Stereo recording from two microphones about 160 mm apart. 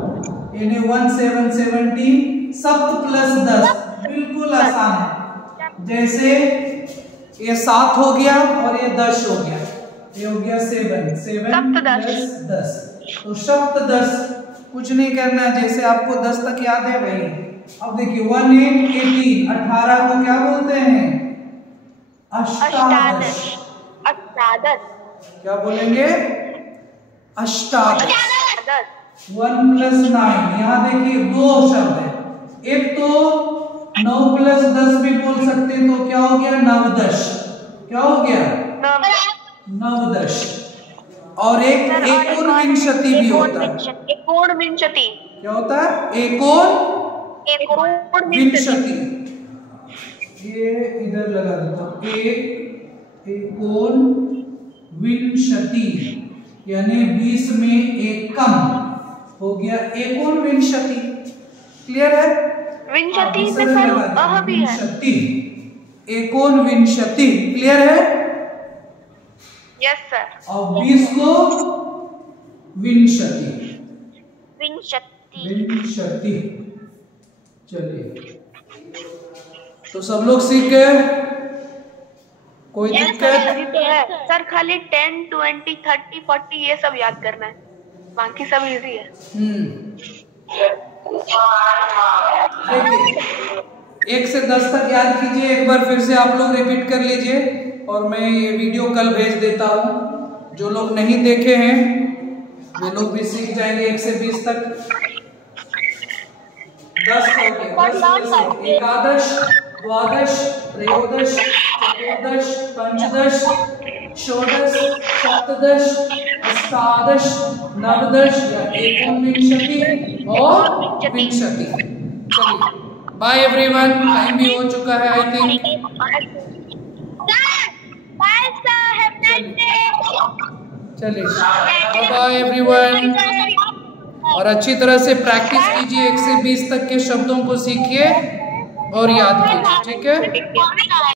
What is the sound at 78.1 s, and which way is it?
Speech, 55° right (ahead or behind).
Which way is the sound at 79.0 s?
55° right (ahead or behind).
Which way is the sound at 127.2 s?
60° right (ahead or behind).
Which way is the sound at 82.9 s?
55° right (ahead or behind).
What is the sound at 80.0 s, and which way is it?
Speech, centre (ahead or behind).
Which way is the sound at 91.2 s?
60° right (ahead or behind).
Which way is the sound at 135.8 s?
Centre (ahead or behind).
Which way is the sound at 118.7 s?
60° right (ahead or behind).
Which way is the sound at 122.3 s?
60° right (ahead or behind).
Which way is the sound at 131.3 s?
60° right (ahead or behind).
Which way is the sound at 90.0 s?
60° right (ahead or behind).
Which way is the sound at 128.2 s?
60° right (ahead or behind).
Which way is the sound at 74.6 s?
55° right (ahead or behind).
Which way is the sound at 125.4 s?
60° right (ahead or behind).